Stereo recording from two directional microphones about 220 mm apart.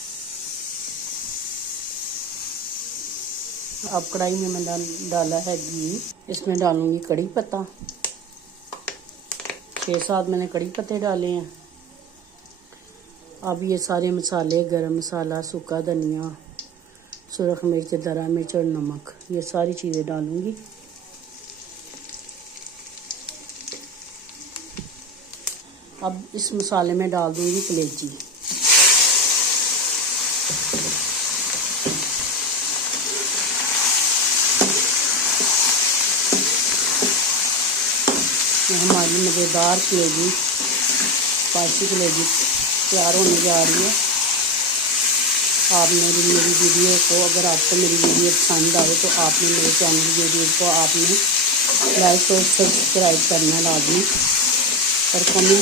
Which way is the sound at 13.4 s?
15° right (ahead or behind).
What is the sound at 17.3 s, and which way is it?
A woman's voice, 15° right (ahead or behind).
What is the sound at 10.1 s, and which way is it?
A woman's voice, 15° right (ahead or behind).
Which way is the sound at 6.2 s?
15° right (ahead or behind).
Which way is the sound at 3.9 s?
15° right (ahead or behind).